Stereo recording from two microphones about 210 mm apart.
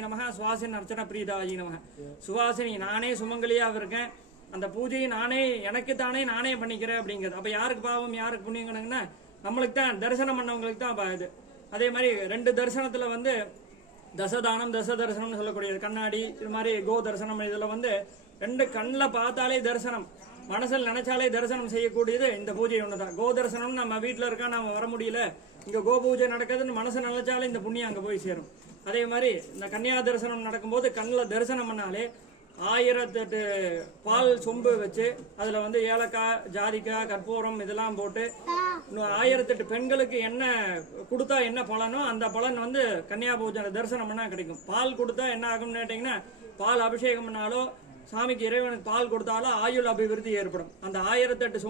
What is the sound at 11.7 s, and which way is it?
Speech, 20° left (ahead or behind).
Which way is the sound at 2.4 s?
25° left (ahead or behind).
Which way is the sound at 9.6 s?
25° left (ahead or behind).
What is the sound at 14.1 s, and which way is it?
Speech, 25° left (ahead or behind).